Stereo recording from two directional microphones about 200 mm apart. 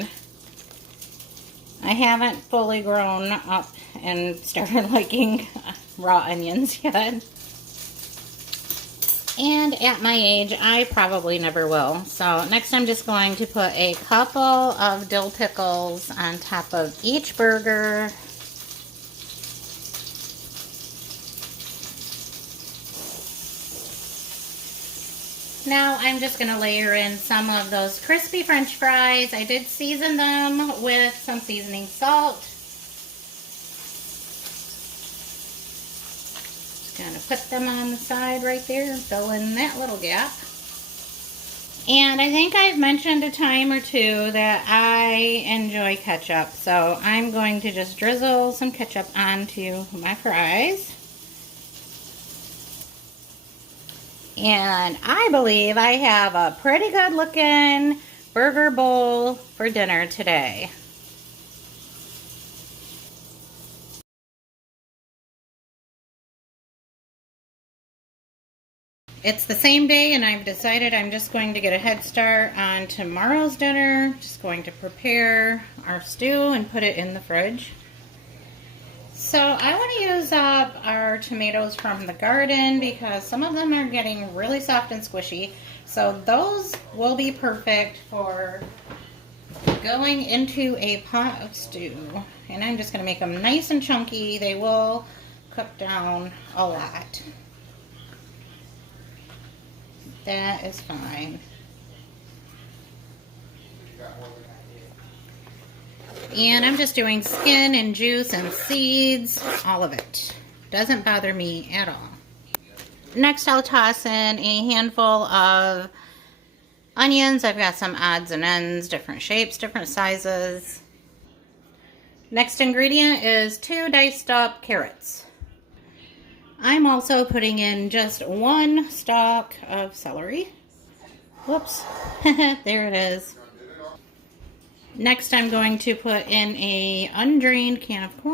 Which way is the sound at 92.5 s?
45° left (ahead or behind).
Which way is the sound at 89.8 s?
50° left (ahead or behind).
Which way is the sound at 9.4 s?
25° left (ahead or behind).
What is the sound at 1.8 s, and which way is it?
Speech, 30° left (ahead or behind).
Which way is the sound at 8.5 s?
25° left (ahead or behind).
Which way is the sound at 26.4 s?
45° left (ahead or behind).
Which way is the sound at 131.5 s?
35° left (ahead or behind).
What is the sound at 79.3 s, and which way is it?
A woman's voice, 45° left (ahead or behind).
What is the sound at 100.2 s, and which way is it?
A woman's voice, 45° left (ahead or behind).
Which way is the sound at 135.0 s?
45° left (ahead or behind).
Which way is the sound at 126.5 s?
40° left (ahead or behind).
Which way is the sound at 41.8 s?
35° left (ahead or behind).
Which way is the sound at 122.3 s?
15° left (ahead or behind).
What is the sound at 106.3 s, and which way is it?
A woman's voice, 50° left (ahead or behind).